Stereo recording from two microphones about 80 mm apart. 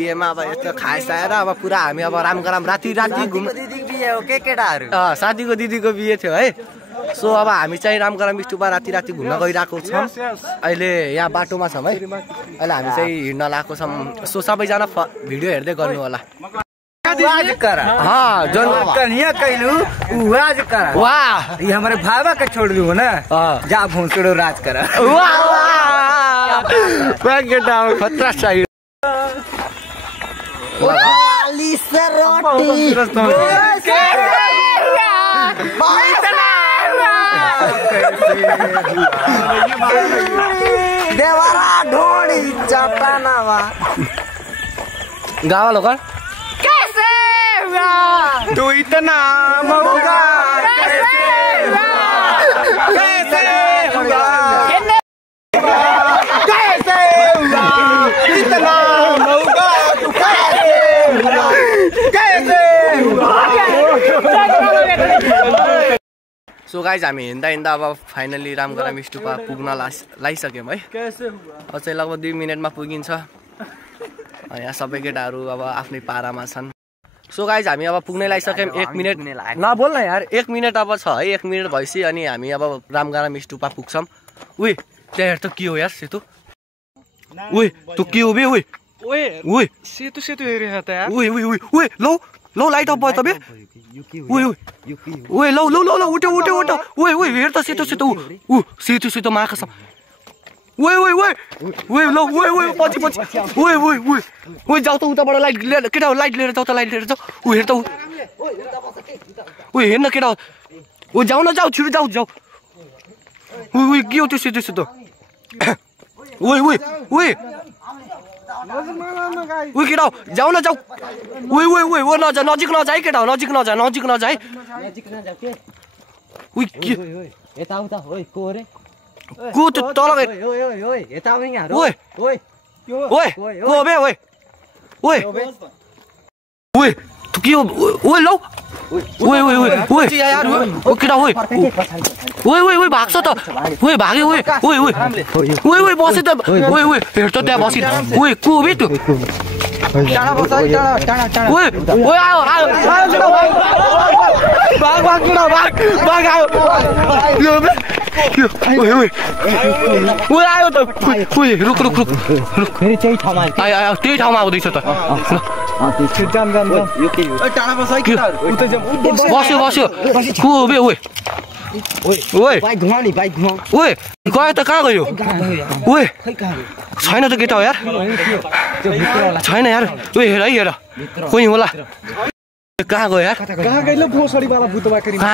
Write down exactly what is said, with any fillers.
बिहेमा अब यस्तो खाइसाएर अब पुरा हामी अब रामको राम राति राति घुम दिदीको बिहे हो के केटाहरू अ साथीको दिदीको बिहे थियो है। सो अब हामी चाहिँ रामको राम स्टुपमा राति राति घुम्न गइरहेको छौँ। अहिले यहाँ बाटोमा छौँ है। अहिले हामी चाहिँ हिँड्न लागेको छौँ। सो सबैजना भिडियो हेर्दै गर्नु होला। वाज करा हाँ जो कन्या कहलू वाज करा वाह ये हमारे भावा का छोड़ दू ना जा भोंसड़ो राज करा वाह वाह गेट आउट खतरा चाहिए वाली सरोटी देवारा ढोड़ी चटानावा गावा लोग तू इतना महंगा कैसे हुआ कैसे हुआ कैसे हुआ इतना महंगा तू कैसे हुआ कैसे हुआ। सो गाइज हामी हिँड्दा हिँड्दा अब फाइनली रामको राम स्टुपमा पुग्न लागिसक्यौँ है। अझै लगभग दुई मिनटमा पुगिन्छ। यहाँ सबै केटाहरू अब आफ्नै पारामा छन्। सो गाइज हामी अब पुग्नै लागिसक्यौँ। एक मिनट नबोल न यार एक मिनट अब छ है। एक मिनट भएपछि अनि हामी अब रामको राम स्टुपमा पुग्छौँ। उही त्यहाँ हेर त के हो यार सेतु उही तँ के हो बे उही उही सेतु सेतु हेरेर त यार उही उही उही उही लौ लौ लाइट अफ भयो त बे उही उही लौ लौ लौ लौ उठ्यो उठ्यो उठ्यो उही उही हेर त सेतु सेतु ऊ सेतु सेतु महाकसम ओए ओए ओए ओए लो ओए ओए पछि पछि ओए ओए ओए ओए जाऊ त उताबाट लाइट लिएर केटा लाइट लिएर जाऊ त लाइट लिएर जाऊ उ हेर त ओए हेर्न केटा ओ जाऊ न जाऊ छिटो जाऊ जाऊ ओए ओए के हो त्यो सेतो सेतो ओए ओए ओए ओए केटा जाऊ न जाऊ ओए ओए ओए ओ नजा नजिक नजा है केटा नजिक नजा नजिक नजा है नजिक नजा के ओए के यता उता ओए को रे को त तल गए ओए ओए ओए यता आउने यहाँ ओए ओए ओए को बे ओए ओए ओए तु के ओए लौ ओए ओए ओए ओए यार ओ केटा ओए ओए ओए ओए भाग्छ त ओए भाग्यो ओए ओए ओए ओए ओए बसे त ओए ओए हेर त त्यहाँ बसी ओए को बे तु टाढा बस टाढा टाढा टाढा ओए ओए आयो आयो भाग भाग केटा भाग भाग आयो यो बे ओए ओए ओए आयो त ओए रुक रुक रुक रुक फेरि त्यही ठाउँमा आयो आयो त्यही ठाउँमा आउँदैछ त त्यो जाम जाम यो के हो टाढा बस है केटाहरु उतै जाम बस्यो बस्यो को बे ओए ओए बाइक घुमा नि बाइक घुमा ओए गयो त कहाँ गयो ओए छैन त केटा हो यार छैन यार ओए हेर है हेर कोही होला कहाँ गयो यार कहाँ गयो भोसडी वाला भूतवा करी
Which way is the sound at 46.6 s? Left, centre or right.
Right.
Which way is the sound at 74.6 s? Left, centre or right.
Centre.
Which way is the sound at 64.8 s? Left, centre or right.
Centre.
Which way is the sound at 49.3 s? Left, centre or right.
Right.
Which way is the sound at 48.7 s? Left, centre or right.
Right.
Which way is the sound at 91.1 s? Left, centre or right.
Centre.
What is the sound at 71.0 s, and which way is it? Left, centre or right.
A man's voice, centre.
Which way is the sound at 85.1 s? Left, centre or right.
Centre.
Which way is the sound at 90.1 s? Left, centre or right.
Right.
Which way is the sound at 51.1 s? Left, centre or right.
Right.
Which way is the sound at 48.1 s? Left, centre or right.
Centre.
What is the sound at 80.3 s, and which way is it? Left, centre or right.
Speech, centre.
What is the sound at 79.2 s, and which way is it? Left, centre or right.
Speech, right.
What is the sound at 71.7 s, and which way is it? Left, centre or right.
Speech, centre.